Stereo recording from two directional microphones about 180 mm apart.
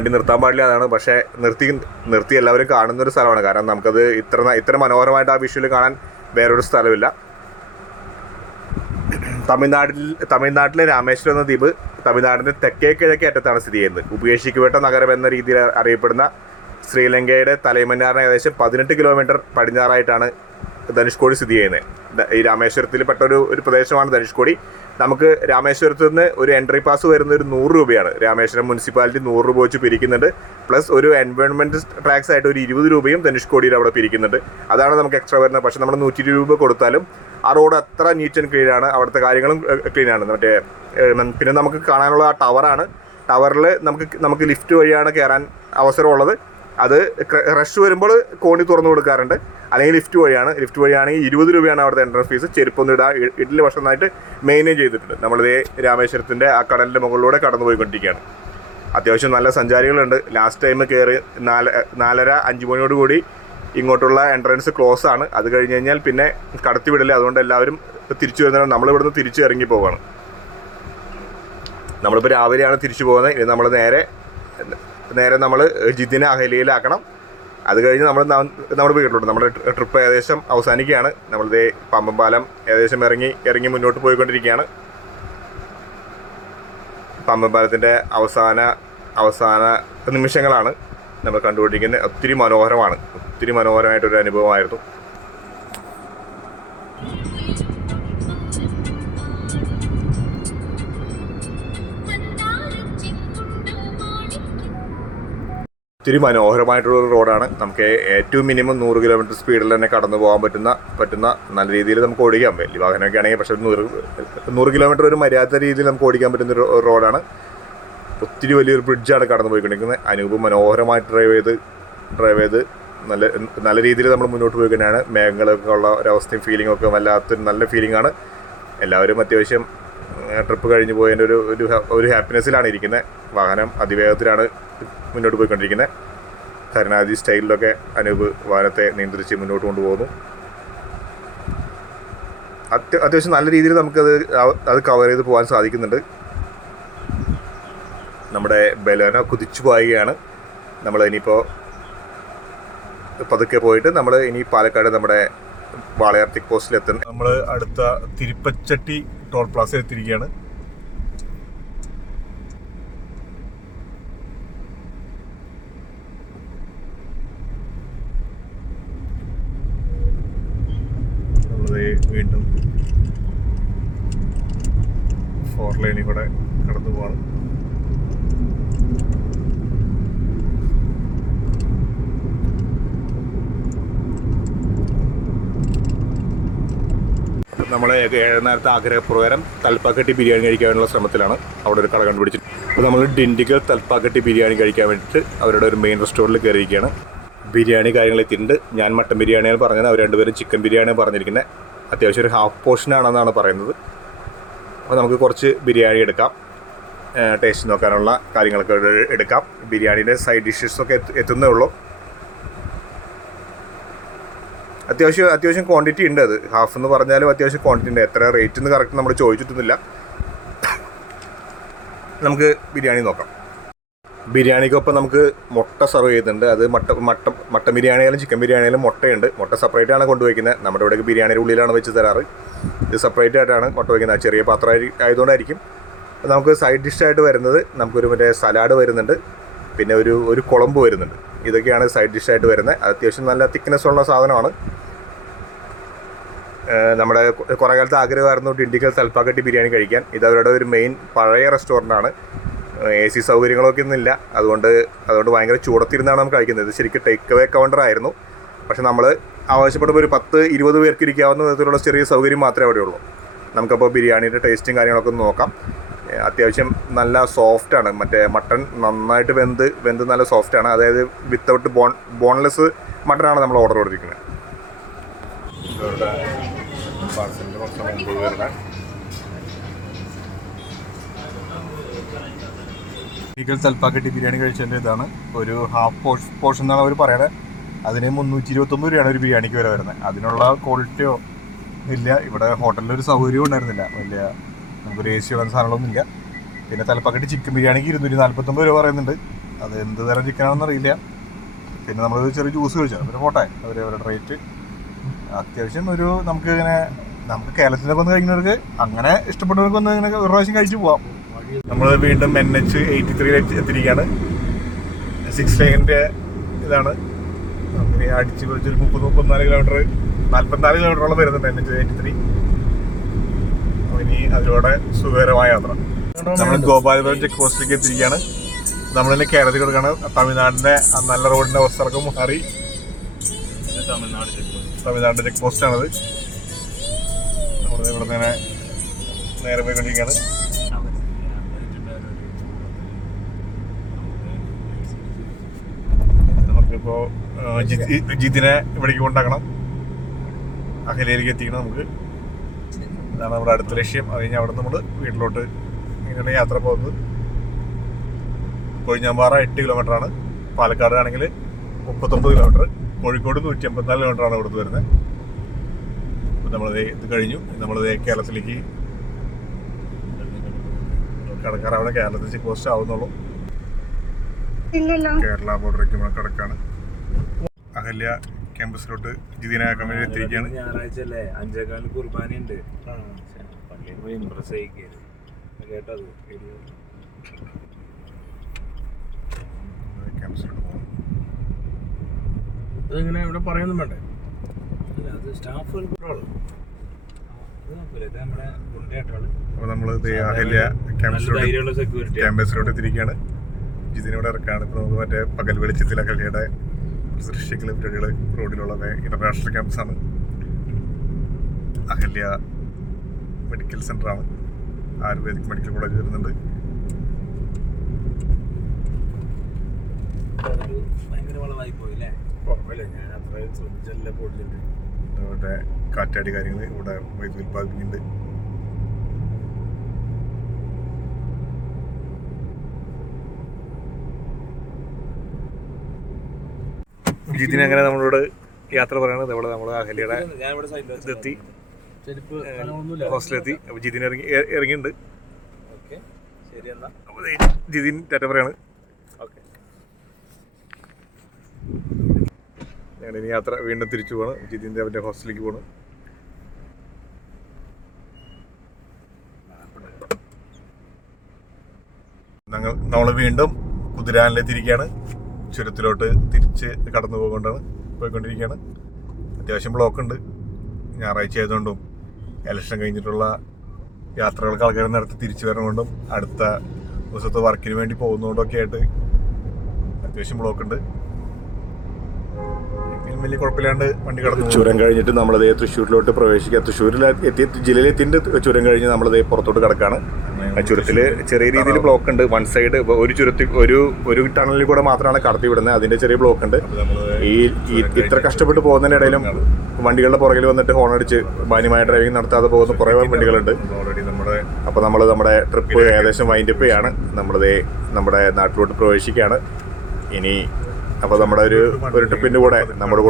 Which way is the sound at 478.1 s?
10° right (ahead or behind).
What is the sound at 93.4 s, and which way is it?
Speech, 10° right (ahead or behind).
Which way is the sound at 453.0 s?
Centre (ahead or behind).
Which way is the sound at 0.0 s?
20° right (ahead or behind).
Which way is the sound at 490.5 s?
20° right (ahead or behind).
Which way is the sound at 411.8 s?
Centre (ahead or behind).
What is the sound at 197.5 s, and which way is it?
Speech, 35° right (ahead or behind).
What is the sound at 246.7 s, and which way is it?
Speech, 20° right (ahead or behind).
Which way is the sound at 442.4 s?
10° right (ahead or behind).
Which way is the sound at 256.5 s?
20° right (ahead or behind).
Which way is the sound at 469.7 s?
5° right (ahead or behind).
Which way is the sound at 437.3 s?
15° right (ahead or behind).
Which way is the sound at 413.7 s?
Centre (ahead or behind).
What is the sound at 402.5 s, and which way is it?
Speech, centre (ahead or behind).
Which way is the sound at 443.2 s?
5° right (ahead or behind).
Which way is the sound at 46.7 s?
25° right (ahead or behind).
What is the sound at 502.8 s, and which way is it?
A man's voice, 40° right (ahead or behind).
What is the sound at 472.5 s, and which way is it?
Speech, 15° left (ahead or behind).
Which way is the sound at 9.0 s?
20° right (ahead or behind).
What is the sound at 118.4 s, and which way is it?
A man's voice, 25° right (ahead or behind).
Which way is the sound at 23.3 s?
25° right (ahead or behind).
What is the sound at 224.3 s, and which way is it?
Speech, 35° right (ahead or behind).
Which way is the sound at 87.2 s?
15° right (ahead or behind).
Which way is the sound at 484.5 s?
45° right (ahead or behind).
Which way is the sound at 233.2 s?
30° right (ahead or behind).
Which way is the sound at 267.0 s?
20° right (ahead or behind).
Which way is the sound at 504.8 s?
25° right (ahead or behind).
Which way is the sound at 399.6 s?
Centre (ahead or behind).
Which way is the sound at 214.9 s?
15° right (ahead or behind).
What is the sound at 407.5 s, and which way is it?
Speech, 5° right (ahead or behind).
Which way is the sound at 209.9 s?
20° right (ahead or behind).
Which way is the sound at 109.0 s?
20° right (ahead or behind).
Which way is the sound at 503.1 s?
25° right (ahead or behind).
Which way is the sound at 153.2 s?
20° right (ahead or behind).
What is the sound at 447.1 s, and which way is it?
Speech, 10° right (ahead or behind).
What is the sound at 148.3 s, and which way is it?
Speech, 20° right (ahead or behind).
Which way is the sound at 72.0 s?
20° right (ahead or behind).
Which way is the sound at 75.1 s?
20° right (ahead or behind).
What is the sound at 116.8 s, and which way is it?
Speech, 15° right (ahead or behind).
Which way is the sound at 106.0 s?
25° right (ahead or behind).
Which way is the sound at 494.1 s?
25° right (ahead or behind).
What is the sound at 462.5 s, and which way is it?
Speech, 20° right (ahead or behind).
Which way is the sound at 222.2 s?
15° right (ahead or behind).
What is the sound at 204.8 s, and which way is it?
Speech, 35° right (ahead or behind).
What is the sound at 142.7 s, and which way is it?
Speech, 20° right (ahead or behind).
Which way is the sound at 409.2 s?
Centre (ahead or behind).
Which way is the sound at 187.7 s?
45° right (ahead or behind).